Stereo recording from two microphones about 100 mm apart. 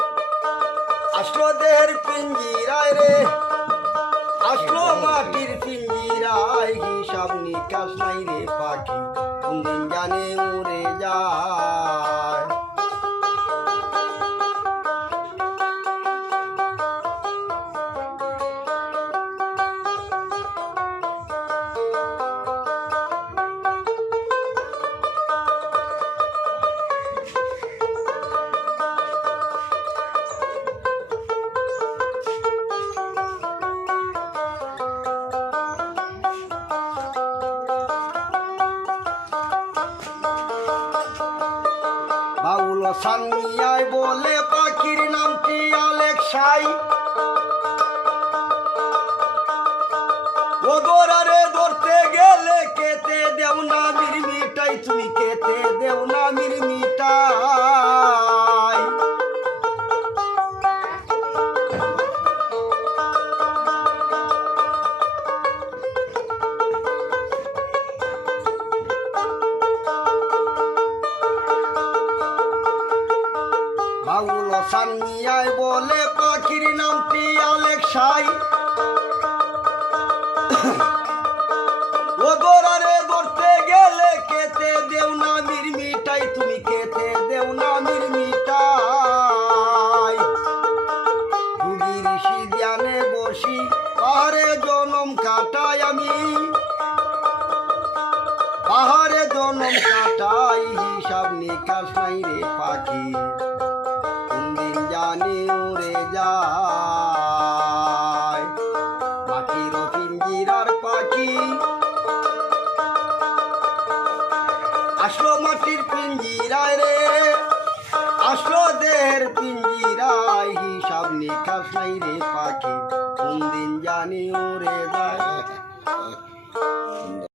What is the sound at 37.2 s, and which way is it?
Music, 15° left (ahead or behind).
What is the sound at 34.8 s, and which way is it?
Music, 5° left (ahead or behind).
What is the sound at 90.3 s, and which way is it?
Music, 45° left (ahead or behind).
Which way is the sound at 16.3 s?
Centre (ahead or behind).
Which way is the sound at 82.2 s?
Centre (ahead or behind).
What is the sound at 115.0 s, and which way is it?
Music, centre (ahead or behind).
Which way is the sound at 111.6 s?
45° left (ahead or behind).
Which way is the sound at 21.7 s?
5° left (ahead or behind).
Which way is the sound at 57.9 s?
5° left (ahead or behind).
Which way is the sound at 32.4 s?
50° left (ahead or behind).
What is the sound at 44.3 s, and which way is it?
Music, 10° left (ahead or behind).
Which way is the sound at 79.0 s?
40° left (ahead or behind).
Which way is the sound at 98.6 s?
5° left (ahead or behind).